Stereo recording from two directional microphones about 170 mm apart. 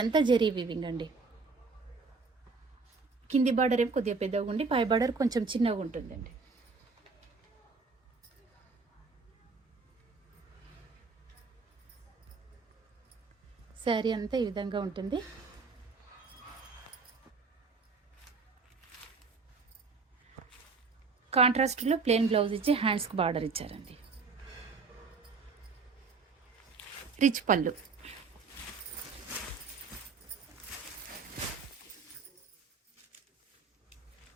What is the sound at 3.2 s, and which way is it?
Speech, 40° right (ahead or behind).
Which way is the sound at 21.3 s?
35° right (ahead or behind).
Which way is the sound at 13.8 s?
30° right (ahead or behind).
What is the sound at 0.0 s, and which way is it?
A woman's voice, 25° right (ahead or behind).